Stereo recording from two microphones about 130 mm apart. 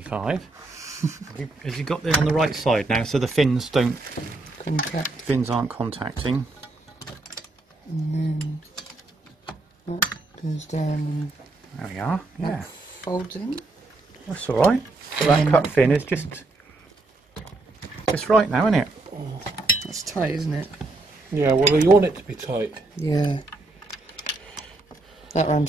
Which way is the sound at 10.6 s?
60° left (ahead or behind).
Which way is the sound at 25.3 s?
65° left (ahead or behind).